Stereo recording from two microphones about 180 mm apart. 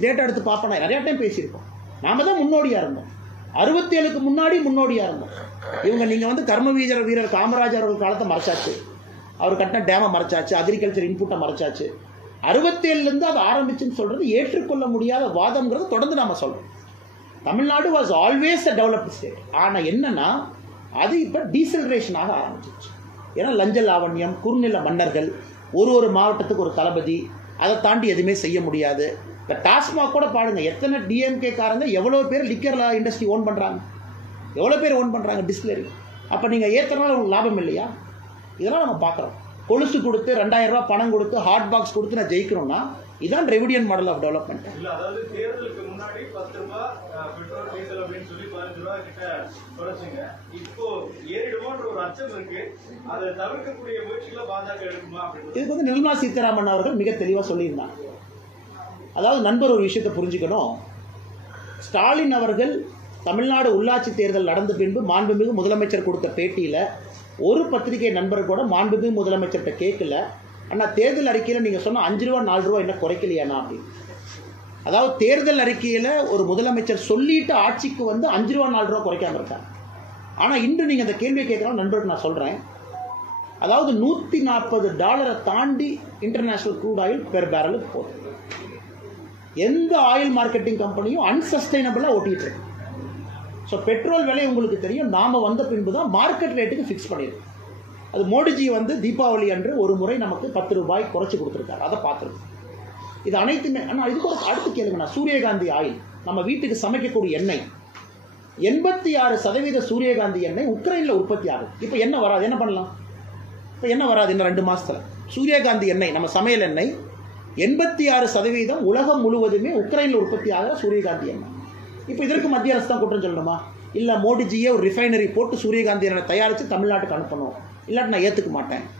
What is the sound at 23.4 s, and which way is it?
A woman's voice, 45° left (ahead or behind).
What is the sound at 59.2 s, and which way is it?
Speech, 45° left (ahead or behind).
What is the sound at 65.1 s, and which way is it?
A man's voice, 45° left (ahead or behind).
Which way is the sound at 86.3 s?
40° left (ahead or behind).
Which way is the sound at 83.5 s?
45° left (ahead or behind).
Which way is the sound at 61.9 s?
40° left (ahead or behind).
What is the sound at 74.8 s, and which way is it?
A man's voice, 40° left (ahead or behind).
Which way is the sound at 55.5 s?
45° left (ahead or behind).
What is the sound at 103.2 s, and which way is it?
Speech, 45° left (ahead or behind).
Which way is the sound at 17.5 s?
40° left (ahead or behind).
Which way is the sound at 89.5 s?
45° left (ahead or behind).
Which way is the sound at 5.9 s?
50° left (ahead or behind).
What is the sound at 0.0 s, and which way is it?
A man's voice, 50° left (ahead or behind).